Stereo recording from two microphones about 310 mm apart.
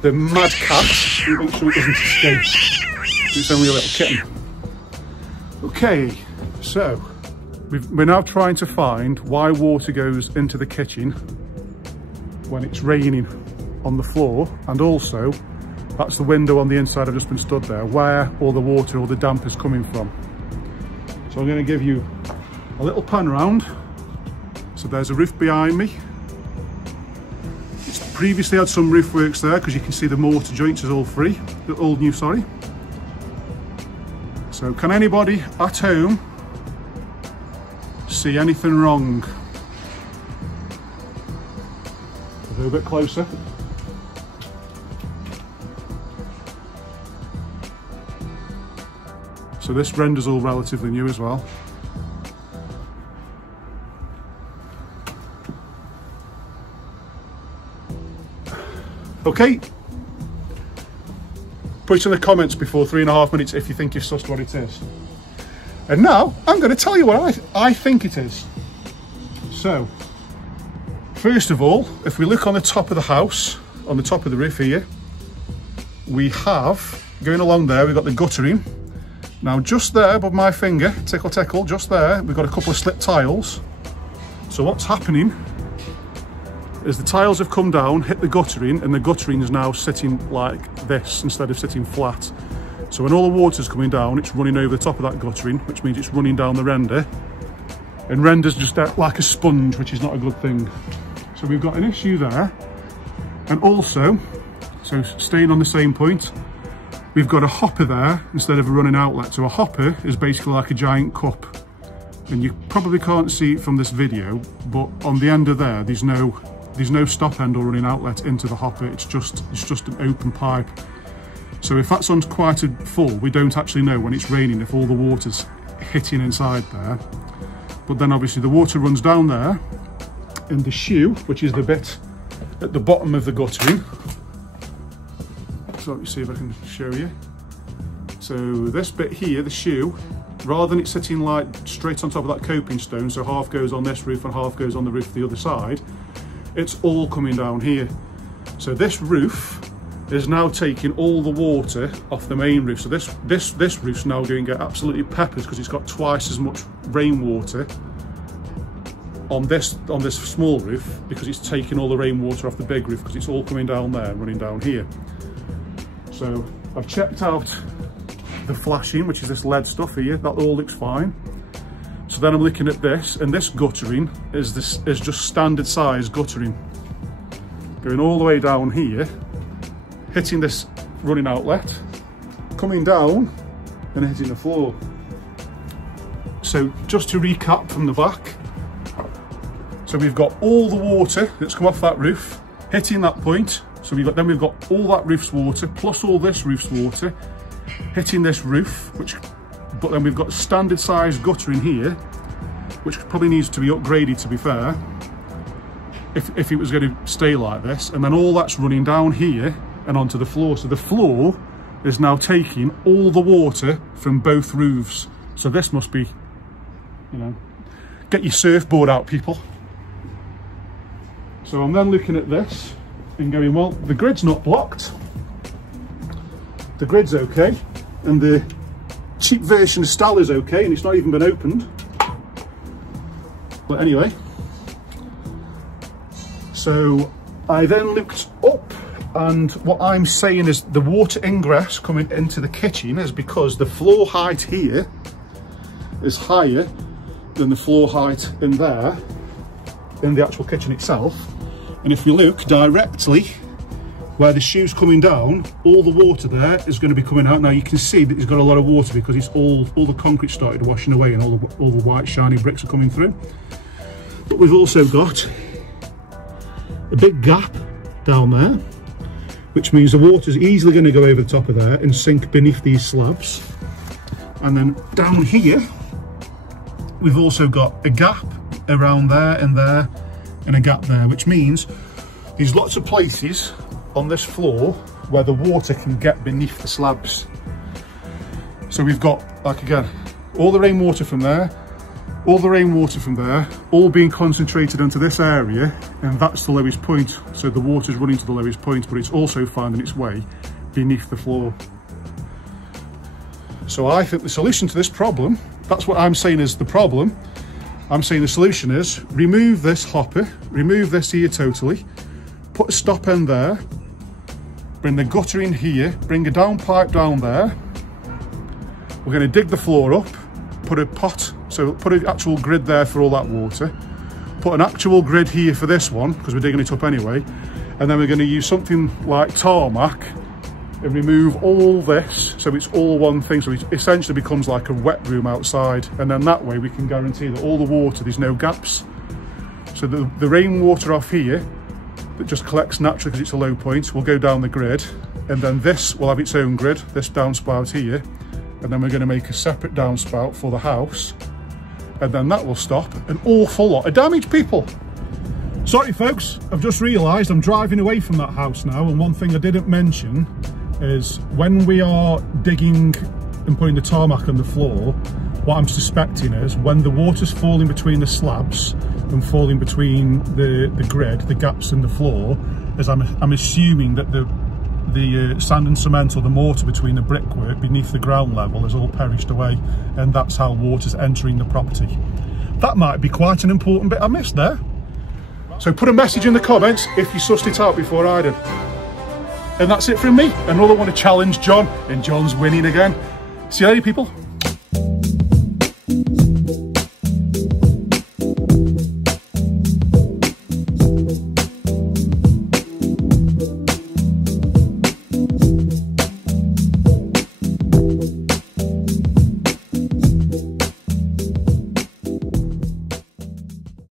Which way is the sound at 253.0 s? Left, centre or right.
Right.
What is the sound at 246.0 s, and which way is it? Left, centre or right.
Speech, centre.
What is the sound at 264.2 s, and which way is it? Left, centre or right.
Speech, right.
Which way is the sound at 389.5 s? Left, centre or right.
Centre.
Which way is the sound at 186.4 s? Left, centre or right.
Centre.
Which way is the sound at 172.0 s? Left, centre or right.
Centre.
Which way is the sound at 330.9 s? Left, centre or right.
Centre.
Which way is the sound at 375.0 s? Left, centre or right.
Centre.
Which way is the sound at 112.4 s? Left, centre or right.
Centre.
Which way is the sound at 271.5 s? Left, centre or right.
Right.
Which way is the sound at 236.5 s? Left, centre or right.
Centre.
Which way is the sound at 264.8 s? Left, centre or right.
Centre.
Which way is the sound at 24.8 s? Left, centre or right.
Centre.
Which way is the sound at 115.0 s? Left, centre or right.
Centre.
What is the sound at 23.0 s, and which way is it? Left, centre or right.
Speech, centre.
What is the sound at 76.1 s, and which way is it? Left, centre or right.
Speech, centre.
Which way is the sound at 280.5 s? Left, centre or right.
Right.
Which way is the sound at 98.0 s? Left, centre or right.
Centre.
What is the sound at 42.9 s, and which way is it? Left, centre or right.
Speech, centre.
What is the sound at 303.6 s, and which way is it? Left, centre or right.
Speech, centre.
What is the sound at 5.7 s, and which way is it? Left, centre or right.
Speech, centre.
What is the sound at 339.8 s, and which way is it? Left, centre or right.
Speech, centre.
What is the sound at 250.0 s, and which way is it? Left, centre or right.
Speech, centre.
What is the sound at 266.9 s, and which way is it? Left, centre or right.
Speech, right.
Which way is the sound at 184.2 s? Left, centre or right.
Centre.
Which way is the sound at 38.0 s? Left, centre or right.
Centre.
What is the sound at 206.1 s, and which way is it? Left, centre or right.
Speech, centre.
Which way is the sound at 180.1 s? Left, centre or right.
Centre.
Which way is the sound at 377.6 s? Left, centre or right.
Centre.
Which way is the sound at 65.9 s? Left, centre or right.
Centre.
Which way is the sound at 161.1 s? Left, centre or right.
Centre.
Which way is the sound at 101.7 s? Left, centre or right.
Centre.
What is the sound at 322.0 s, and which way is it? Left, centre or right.
Speech, centre.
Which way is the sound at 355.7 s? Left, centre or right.
Centre.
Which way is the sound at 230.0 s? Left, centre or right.
Centre.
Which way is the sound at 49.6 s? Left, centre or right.
Centre.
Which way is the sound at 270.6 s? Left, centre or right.
Right.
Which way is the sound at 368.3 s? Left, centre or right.
Centre.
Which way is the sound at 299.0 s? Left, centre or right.
Centre.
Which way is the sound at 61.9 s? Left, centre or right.
Centre.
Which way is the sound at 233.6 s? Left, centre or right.
Centre.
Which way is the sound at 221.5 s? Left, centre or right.
Centre.